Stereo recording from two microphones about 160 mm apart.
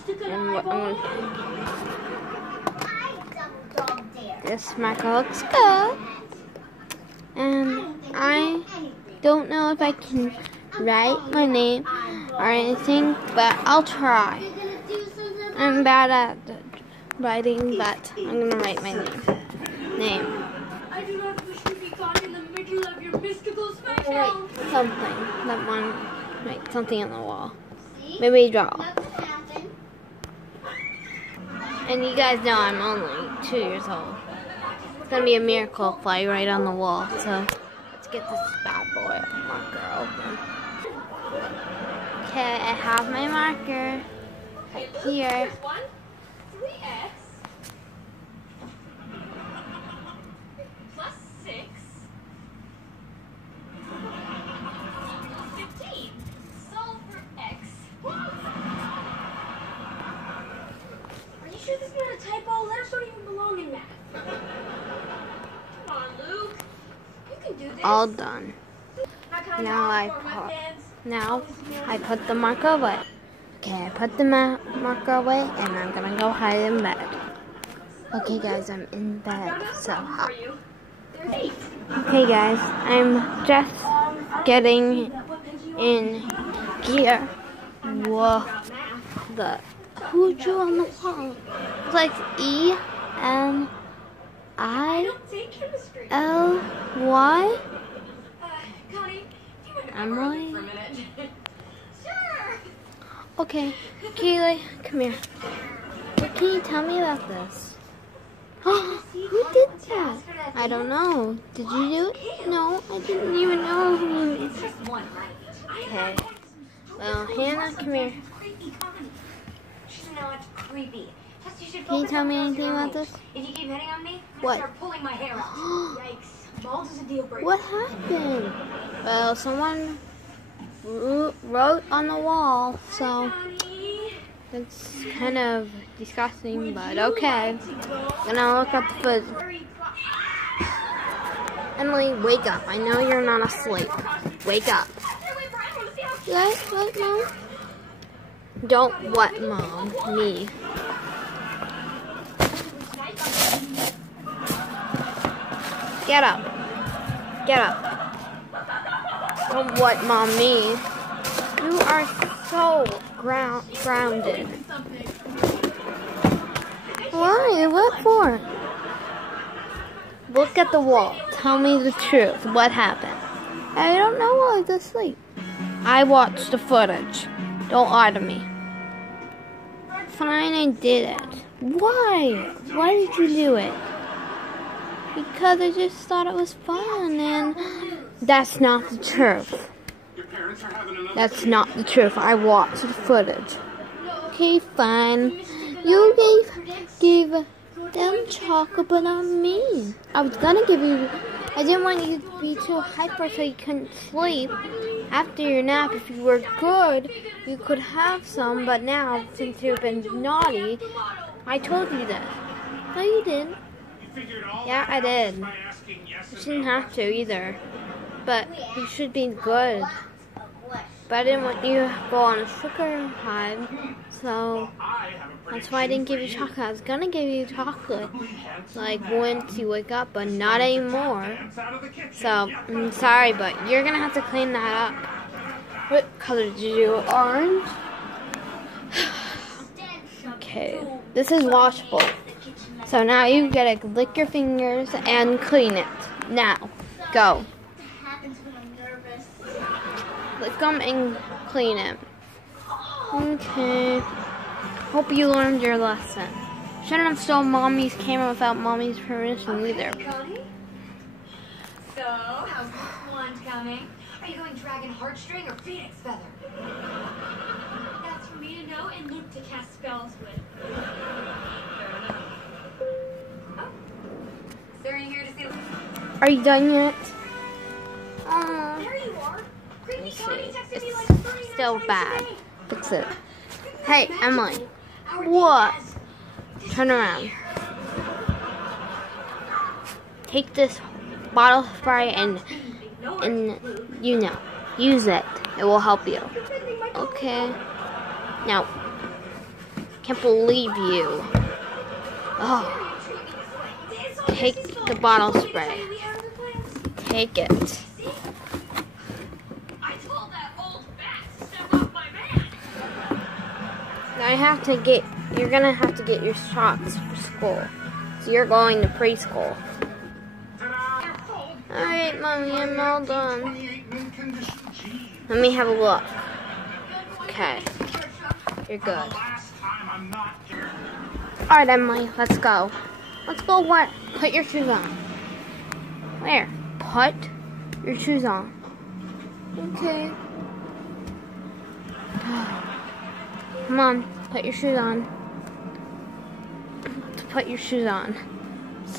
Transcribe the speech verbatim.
This marker looks good. And I don't know if I can write my name or anything, but I'll try. I'm bad at writing, but I'm gonna write my name. Name. I do not wish to be caught in the middle of your mystical special. Write something. That one. Write something on the wall. Maybe draw. And you guys know I'm only two years old. It's gonna be a miracle if I write on the wall. So let's get this bad boy marker open. Okay, I have my marker right here. Plus six. fifteen. Solve for x. Are you sure this is not a typo? Letters don't even belong in math. Come on, Luke. You can do this. All done. Now I put, now I put the marker away. Okay, I put the ma marker away and I'm gonna go hide in bed. Okay guys, I'm in bed. So hot. Okay guys, I'm just getting in gear. Whoa. The who drew on the wall? It's like E M I L Y. Emily? Okay, Kaylee, come here. What can you tell me about this? Oh, who did that? I don't know. Did you do it? No, I didn't even know who. Okay. Well, Hannah, come here. She's not creepy. Can you tell me anything about this? If you keep hitting on me, I'm gonna start pulling my hair out. Yikes. Balls is a deal breaker. What happened? Well, someone wrote on the wall, so that's kind of disgusting, but okay. I'm gonna look up the footage. Emily, wake up. I know you're not asleep. Wake up. What? What, Mom? Don't what, Mom? Me. Get up. Get up. Don't what, Mom, me. You are so ground grounded. Why? What for? Look at the wall. Tell me the truth. What happened? I don't know. I was asleep. I watched the footage. Don't lie to me. Fine, I did it. Why? Why did you do it? Because I just thought it was fun, and that's not the truth. That's not the truth. I watched the footage. Okay, fine. You gave give them chocolate, but not me. I was gonna give you. I didn't want you to be too hyper so you couldn't sleep after your nap. If you were good, you could have some. But now, since you've been naughty, I told you that. No, you didn't. Yeah, I did. You shouldn't have to either. But you should be good. But I didn't want you to go on a sugar high, so that's why I didn't give you chocolate. I was gonna give you chocolate, like once you wake up, but not anymore. So I'm sorry, but you're gonna have to clean that up. What color did you do? Orange? Okay, this is washable. So now you gotta lick your fingers and clean it. Now, go. Lick them and clean it. Okay. Hope you learned your lesson. Shouldn't have stolen Mommy's camera without Mommy's permission either. So, how's this one coming? Are you going Dragon Heartstring or Phoenix Feather? That's for me to know and Luke to cast spells with. Fair enough. Oh. Is there any here to see Luke? Are you done yet? Uh, there you are. Let's see. It's still bad. Fix it. Hey, Emily. What? Turn around. Take this bottle spray and and you know, use it. It will help you. Okay. Now, can't believe you. Oh. Take the bottle spray. Take it. I have to get, you're gonna have to get your shots for school. So you're going to preschool. Alright, Mommy, I'm all done. Let me have a look. Okay. You're good. Alright, Emily, let's go. Let's go what? Put your shoes on. Where? Put your shoes on. Okay. Come on, put your shoes on. Let's put your shoes on.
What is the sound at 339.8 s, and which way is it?
A woman's voice, 20° right (ahead or behind).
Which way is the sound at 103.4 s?
Centre (ahead or behind).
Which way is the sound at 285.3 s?
5° right (ahead or behind).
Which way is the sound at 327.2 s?
Centre (ahead or behind).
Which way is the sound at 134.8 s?
5° left (ahead or behind).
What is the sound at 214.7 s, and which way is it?
A woman's voice, 5° left (ahead or behind).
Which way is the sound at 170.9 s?
30° right (ahead or behind).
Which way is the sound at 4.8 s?
5° right (ahead or behind).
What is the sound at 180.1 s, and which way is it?
Speech, centre (ahead or behind).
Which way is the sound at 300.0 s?
5° left (ahead or behind).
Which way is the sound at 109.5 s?
20° left (ahead or behind).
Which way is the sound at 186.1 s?
Centre (ahead or behind).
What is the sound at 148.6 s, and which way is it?
Speech, 30° right (ahead or behind).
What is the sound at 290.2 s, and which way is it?
A woman's voice, 5° right (ahead or behind).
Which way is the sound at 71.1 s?
10° right (ahead or behind).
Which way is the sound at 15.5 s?
5° right (ahead or behind).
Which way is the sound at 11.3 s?
5° left (ahead or behind).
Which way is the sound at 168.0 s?
15° right (ahead or behind).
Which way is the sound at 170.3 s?
5° right (ahead or behind).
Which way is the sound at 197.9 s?
40° right (ahead or behind).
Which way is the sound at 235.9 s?
5° left (ahead or behind).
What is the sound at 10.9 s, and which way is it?
A child's voice, 20° left (ahead or behind).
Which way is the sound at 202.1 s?
20° left (ahead or behind).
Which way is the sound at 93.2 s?
10° left (ahead or behind).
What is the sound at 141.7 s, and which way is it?
A woman's voice, 15° right (ahead or behind).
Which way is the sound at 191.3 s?
5° right (ahead or behind).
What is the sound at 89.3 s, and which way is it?
A child's voice, 10° left (ahead or behind).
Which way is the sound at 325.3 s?
10° right (ahead or behind).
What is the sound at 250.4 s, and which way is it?
A woman's voice, 5° right (ahead or behind).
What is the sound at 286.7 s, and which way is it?
A woman's voice, centre (ahead or behind).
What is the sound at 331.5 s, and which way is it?
A woman's voice, 15° right (ahead or behind).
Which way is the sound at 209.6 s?
10° left (ahead or behind).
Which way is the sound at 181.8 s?
20° left (ahead or behind).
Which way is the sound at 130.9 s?
15° left (ahead or behind).